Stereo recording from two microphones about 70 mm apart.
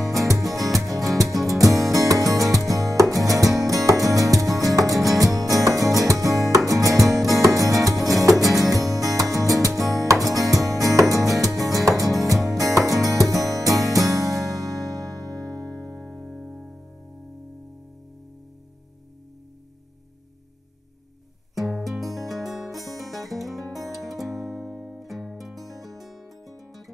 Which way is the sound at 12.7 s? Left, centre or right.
Right.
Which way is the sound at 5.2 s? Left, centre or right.
Right.